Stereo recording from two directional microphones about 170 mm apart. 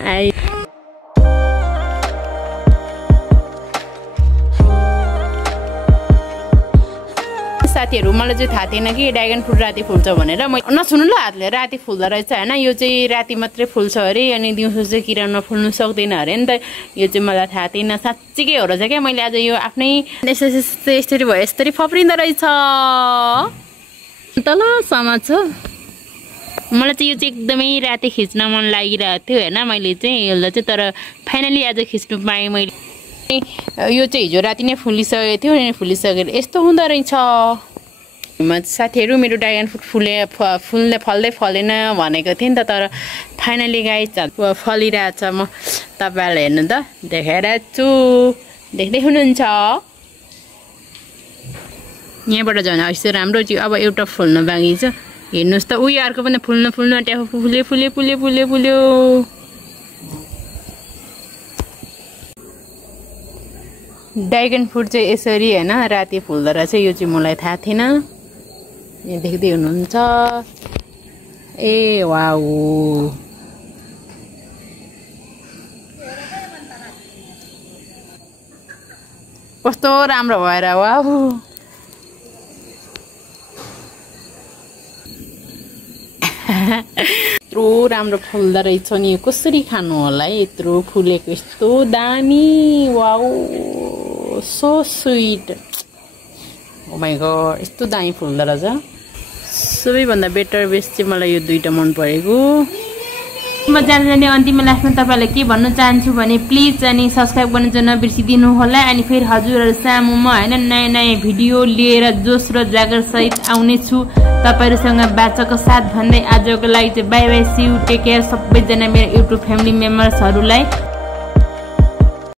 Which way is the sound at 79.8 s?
30° left (ahead or behind).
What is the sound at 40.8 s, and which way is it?
Speech, centre (ahead or behind).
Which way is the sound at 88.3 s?
25° left (ahead or behind).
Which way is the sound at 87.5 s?
15° left (ahead or behind).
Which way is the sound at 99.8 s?
15° left (ahead or behind).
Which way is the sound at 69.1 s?
5° left (ahead or behind).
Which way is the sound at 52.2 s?
Centre (ahead or behind).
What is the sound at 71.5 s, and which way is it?
Speech, 15° right (ahead or behind).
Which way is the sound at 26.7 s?
10° left (ahead or behind).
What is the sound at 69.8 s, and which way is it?
Speech, 5° right (ahead or behind).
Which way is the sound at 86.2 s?
5° left (ahead or behind).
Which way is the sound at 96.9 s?
20° left (ahead or behind).